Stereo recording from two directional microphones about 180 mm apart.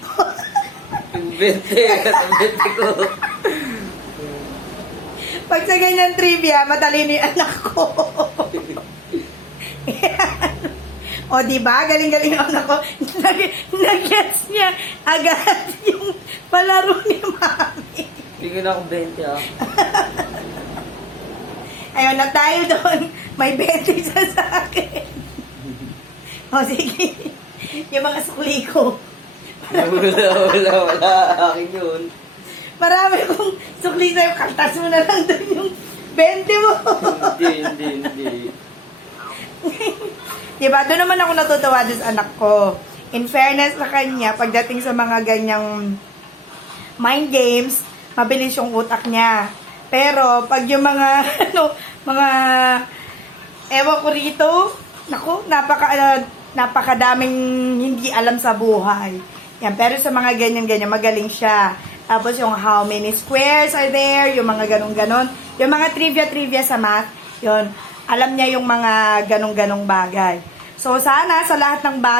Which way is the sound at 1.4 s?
25° right (ahead or behind).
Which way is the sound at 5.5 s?
15° left (ahead or behind).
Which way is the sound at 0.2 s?
20° left (ahead or behind).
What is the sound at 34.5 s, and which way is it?
A woman's voice, 10° left (ahead or behind).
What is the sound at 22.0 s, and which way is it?
A woman's voice, 15° left (ahead or behind).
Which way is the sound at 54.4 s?
10° left (ahead or behind).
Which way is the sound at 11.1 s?
15° left (ahead or behind).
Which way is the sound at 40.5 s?
10° left (ahead or behind).